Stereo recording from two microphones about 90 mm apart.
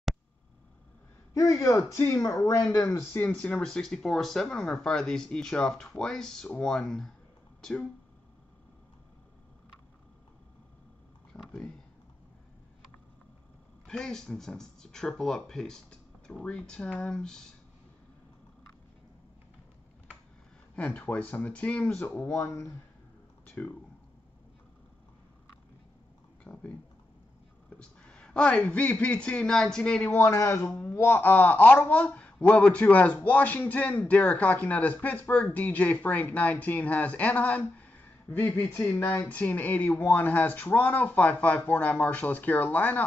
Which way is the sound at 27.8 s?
10° left (ahead or behind).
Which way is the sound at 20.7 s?
20° left (ahead or behind).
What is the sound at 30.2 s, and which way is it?
A man's voice, 30° left (ahead or behind).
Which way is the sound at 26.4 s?
15° left (ahead or behind).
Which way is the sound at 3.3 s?
10° left (ahead or behind).